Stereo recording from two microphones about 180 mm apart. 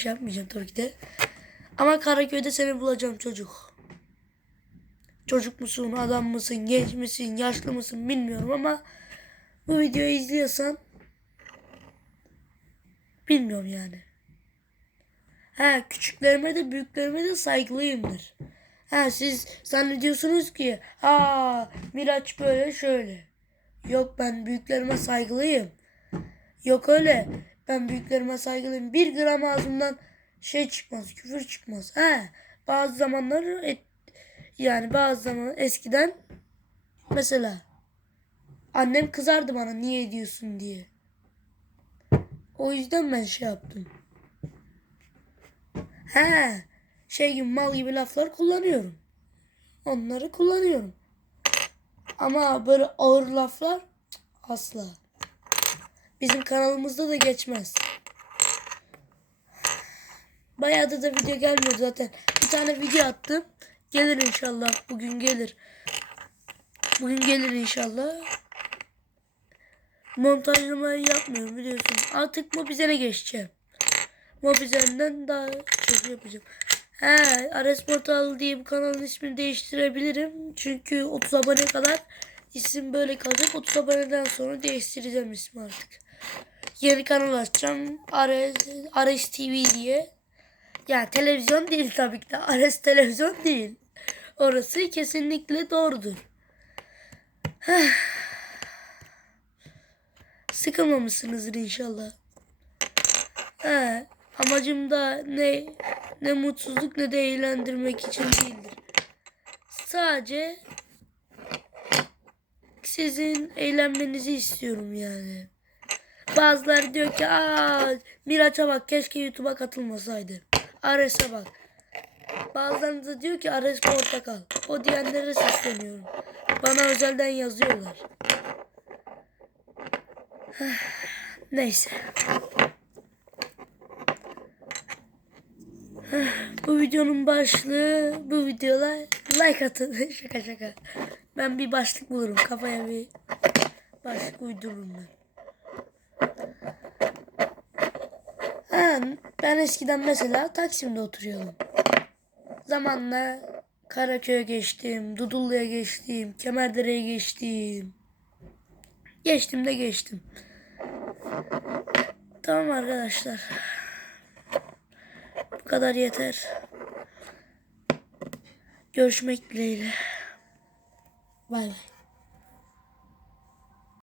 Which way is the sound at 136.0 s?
10° left (ahead or behind).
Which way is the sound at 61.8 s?
20° left (ahead or behind).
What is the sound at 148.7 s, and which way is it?
A woman's voice, 20° left (ahead or behind).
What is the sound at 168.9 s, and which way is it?
Speech, 10° left (ahead or behind).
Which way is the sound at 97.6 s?
5° left (ahead or behind).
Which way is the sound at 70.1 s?
10° left (ahead or behind).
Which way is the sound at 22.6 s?
55° right (ahead or behind).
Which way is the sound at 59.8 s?
15° left (ahead or behind).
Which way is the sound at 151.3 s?
30° right (ahead or behind).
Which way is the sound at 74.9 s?
5° left (ahead or behind).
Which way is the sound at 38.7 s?
15° left (ahead or behind).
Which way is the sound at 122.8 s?
10° left (ahead or behind).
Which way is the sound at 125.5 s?
35° right (ahead or behind).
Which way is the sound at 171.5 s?
25° left (ahead or behind).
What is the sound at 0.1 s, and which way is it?
A woman's voice, 10° left (ahead or behind).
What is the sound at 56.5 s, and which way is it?
Speech, 15° left (ahead or behind).